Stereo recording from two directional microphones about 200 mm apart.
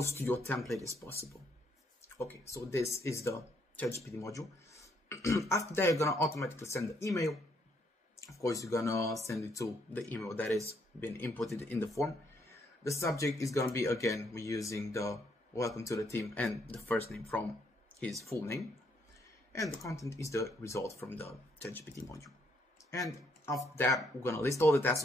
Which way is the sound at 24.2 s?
15° left (ahead or behind).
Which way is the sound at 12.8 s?
15° left (ahead or behind).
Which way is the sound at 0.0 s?
15° left (ahead or behind).